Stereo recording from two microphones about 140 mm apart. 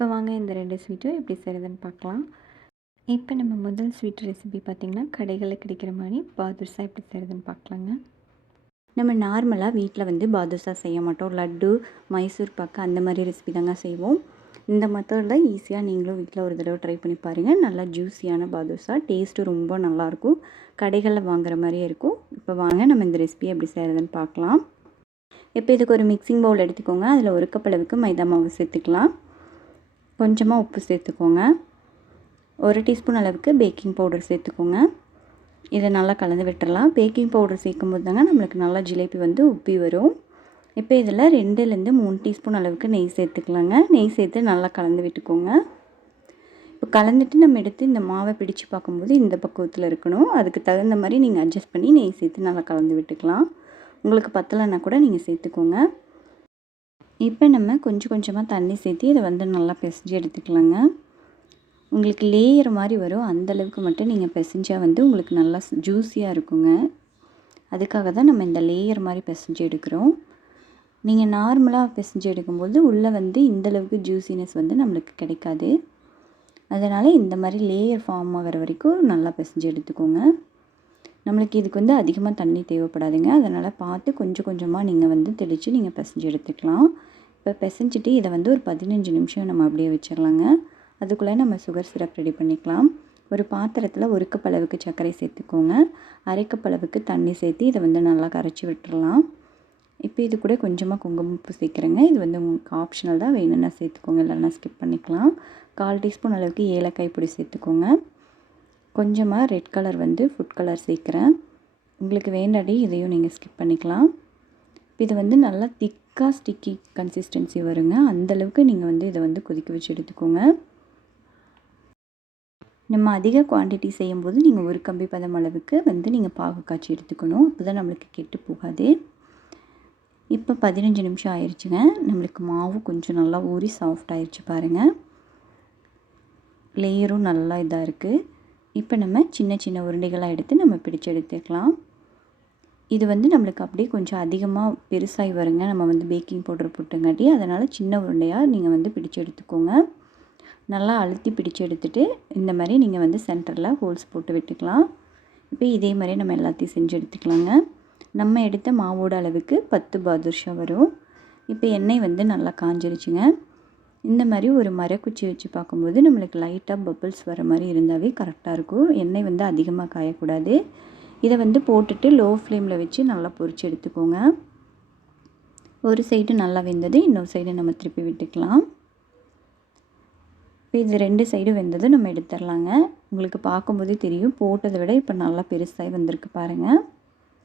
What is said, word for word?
இப்போ வாங்க இந்த ரெண்டு ஸ்வீட்டும் எப்படி செய்கிறதுன்னு பார்க்கலாம். இப்போ நம்ம முதல் ஸ்வீட் ரெசிபி பார்த்திங்கன்னா கடைகளில் கிடைக்கிற மாதிரி பாதுஷா எப்படி செய்கிறதுன்னு பார்க்கலாங்க. நம்ம நார்மலாக வீட்டில் வந்து பாதுஷா செய்ய மாட்டோம். லட்டு, மைசூர் பாக்கு அந்த மாதிரி ரெசிபி தாங்க செய்வோம். இந்த மெத்தடில் ஈஸியாக நீங்களும் வீட்டில் ஒரு தடவை ட்ரை பண்ணி பாருங்கள். நல்லா ஜூஸியான பாதுஷா, டேஸ்ட்டு ரொம்ப நல்லாயிருக்கும். கடைகளில் வாங்குற மாதிரியே இருக்கும். இப்போ வாங்க நம்ம இந்த ரெசிபியை எப்படி செய்கிறதுன்னு பார்க்கலாம். இப்போ இதுக்கு ஒரு மிக்சிங் பவுல் எடுத்துக்கோங்க. அதில் ஒரு கப் அளவுக்கு மைதா மாவு சேர்த்துக்கலாம். கொஞ்சமாக உப்பு சேர்த்துக்கோங்க. ஒரு டீஸ்பூன் அளவுக்கு பேக்கிங் பவுடர் சேர்த்துக்கோங்க. இதை நல்லா கலந்து விட்டுறலாம். பேக்கிங் பவுடர் சேர்க்கும் போது தாங்க நம்மளுக்கு நல்லா ஜிலேபி வந்து உப்பி வரும். இப்போ இதில் ரெண்டுலேருந்து மூணு டீஸ்பூன் அளவுக்கு நெய் சேர்த்துக்கலாங்க. நெய் சேர்த்து நல்லா கலந்து விட்டுக்கோங்க. இப்போ கலந்துட்டு நம்ம எடுத்து இந்த மாவை பிடிச்சு பார்க்கும்போது இந்த பக்குவத்தில் இருக்கணும். அதுக்கு தகுந்த மாதிரி நீங்கள் அட்ஜஸ்ட் பண்ணி நெய் சேர்த்து நல்லா கலந்து விட்டுக்கலாம். உங்களுக்கு பத்தலைன்னா கூட நீங்கள் சேர்த்துக்கோங்க. இப்போ நம்ம கொஞ்சம் கொஞ்சமாக தண்ணி சேர்த்து இதை வந்து நல்லா பிசைஞ்சு எடுத்துக்கலாங்க. உங்களுக்கு லேயர் மாதிரி வரும், அந்தளவுக்கு மட்டும் நீங்கள் பிசைஞ்சால் வந்து உங்களுக்கு நல்லா ஜூஸியாக இருக்குங்க. அதுக்காக தான் நம்ம இந்த லேயர் மாதிரி பிசைஞ்சு எடுக்கிறோம். நீங்கள் நார்மலாக பிசைஞ்சு எடுக்கும்போது உள்ளே வந்து இந்தளவுக்கு ஜூஸினஸ் வந்து நம்மளுக்கு கிடைக்காது. அதனால் இந்த மாதிரி லேயர் ஃபார்ம் ஆகிற வரைக்கும் நல்லா பிசைஞ்சு எடுத்துக்கோங்க. நம்மளுக்கு இதுக்கு வந்து அதிகமாக தண்ணி தேவைப்படாதுங்க. அதனால் பார்த்து கொஞ்சம் கொஞ்சமாக நீங்கள் வந்து தெளித்து நீங்கள் பிசைஞ்சு எடுத்துக்கலாம். இப்போ பிசைஞ்சிட்டு இதை வந்து ஒரு பதினஞ்சு நிமிஷம் நம்ம அப்படியே வச்சிடலாங்க. அதுக்குள்ளே நம்ம சுகர் சிரப் ரெடி பண்ணிக்கலாம். ஒரு பாத்திரத்தில் ஒரு கப் அளவுக்கு சர்க்கரை சேர்த்துக்கோங்க. அரை கப் அளவுக்கு தண்ணி சேர்த்து இதை வந்து நல்லா கரைச்சி விட்டுறலாம். இப்போ இது கூட கொஞ்சமாக குங்குமப்பூ சேர்க்குறேங்க. இது வந்து உங்களுக்கு ஆப்ஷனல் தான், வேணும்னா சேர்த்துக்கோங்க, இல்லைன்னா ஸ்கிப் பண்ணிக்கலாம். கால் டீஸ்பூன் அளவுக்கு ஏலக்காய் பொடி சேர்த்துக்கோங்க. கொஞ்சமாக ரெட் கலர் வந்து ஃபுட் கலர் சேர்க்குறேன். உங்களுக்கு வேண்டாடி இதையும் நீங்கள் ஸ்கிப் பண்ணிக்கலாம். இது வந்து நல்லா திக்காக ஸ்டிக்கி கன்சிஸ்டன்சி வருங்க. அந்தளவுக்கு நீங்கள் வந்து இதை வந்து கொதிக்க வச்சு எடுத்துக்கோங்க. நம்ம அதிக குவான்டிட்டி செய்யும்போது நீங்கள் ஒரு கம்பி பதம் அளவுக்கு வந்து நீங்கள் பாகு காய்ச்சி எடுத்துக்கணும். அப்போ தான் நம்மளுக்கு கெட்டு போகாது. இப்போ பதினஞ்சு நிமிஷம் ஆயிடுச்சுங்க. நம்மளுக்கு மாவு கொஞ்சம் நல்லா ஊறி சாஃப்ட் ஆயிடுச்சு பாருங்கள். லேயரும் நல்லா இதாக இருக்குது. இப்போ நம்ம சின்ன சின்ன உருண்டைகளாக எடுத்து நம்ம பிடிச்சு எடுத்துக்கலாம். இது வந்து நம்மளுக்கு அப்படியே கொஞ்சம் அதிகமாக பெருசாகி வருங்க. நம்ம வந்து பேக்கிங் பவுடர் போட்டுங்காட்டி அதனால் சின்ன உருண்டையாக நீங்கள் வந்து பிடிச்சு எடுத்துக்கோங்க. நல்லா அழுத்தி பிடிச்சு எடுத்துகிட்டு இந்த மாதிரி நீங்கள் வந்து சென்டரில் ஹோல்ஸ் போட்டு விட்டுக்கலாம். இப்போ இதே மாதிரி நம்ம எல்லாத்தையும் செஞ்சு எடுத்துக்கலாங்க. நம்ம எடுத்த மாவோட அளவுக்கு பத்து பாதுஷா வரும். இப்போ எண்ணெய் வந்து நல்லா காஞ்சிருச்சுங்க. இந்த மாதிரி ஒரு மரக்குச்சி வச்சு பார்க்கும்போது நம்மளுக்கு லைட்டாக பபிள்ஸ் வர மாதிரி இருந்தாவே கரெக்டாக இருக்கும். எண்ணெய் வந்து அதிகமாக காயக்கூடாது. இதை வந்து போட்டுட்டு லோ ஃப்ளேமில் வச்சு நல்லா பொரிச்சு எடுத்துக்கோங்க. ஒரு சைடு நல்லா வெந்தது, இன்னொரு சைடு நம்ம திருப்பி விட்டுக்கலாம். இப்போ இது ரெண்டு சைடு வெந்தது நம்ம எடுத்துடலாங்க. உங்களுக்கு பார்க்கும்போதே தெரியும், போட்டதை விட இப்போ நல்லா பெருசாகி வந்திருக்கு பாருங்கள்.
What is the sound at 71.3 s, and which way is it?
Speech, 35° right (ahead or behind).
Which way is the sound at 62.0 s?
40° right (ahead or behind).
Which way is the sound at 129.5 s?
35° right (ahead or behind).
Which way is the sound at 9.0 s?
30° right (ahead or behind).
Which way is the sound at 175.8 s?
40° right (ahead or behind).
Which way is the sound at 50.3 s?
40° right (ahead or behind).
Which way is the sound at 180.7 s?
35° right (ahead or behind).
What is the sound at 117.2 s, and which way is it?
A woman's voice, 35° right (ahead or behind).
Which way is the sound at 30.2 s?
30° right (ahead or behind).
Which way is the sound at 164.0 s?
35° right (ahead or behind).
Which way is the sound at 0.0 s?
30° right (ahead or behind).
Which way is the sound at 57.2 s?
35° right (ahead or behind).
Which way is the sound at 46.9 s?
35° right (ahead or behind).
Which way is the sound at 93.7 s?
35° right (ahead or behind).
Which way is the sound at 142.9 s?
35° right (ahead or behind).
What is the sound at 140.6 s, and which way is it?
A woman's voice, 35° right (ahead or behind).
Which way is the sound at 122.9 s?
35° right (ahead or behind).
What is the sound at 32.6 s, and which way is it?
A woman's voice, 35° right (ahead or behind).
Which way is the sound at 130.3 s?
35° right (ahead or behind).